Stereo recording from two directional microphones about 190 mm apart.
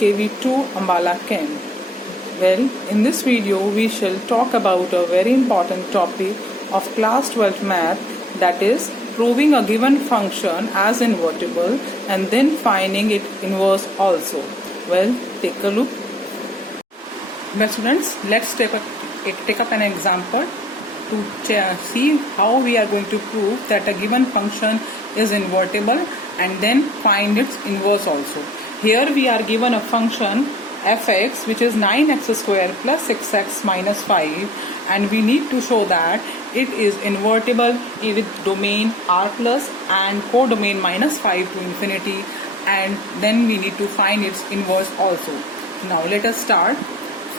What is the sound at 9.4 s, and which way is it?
Speech, 5° left (ahead or behind).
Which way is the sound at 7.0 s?
10° left (ahead or behind).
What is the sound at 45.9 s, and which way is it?
Speech, 55° left (ahead or behind).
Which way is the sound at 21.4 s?
45° left (ahead or behind).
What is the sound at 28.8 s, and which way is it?
Speech, 45° left (ahead or behind).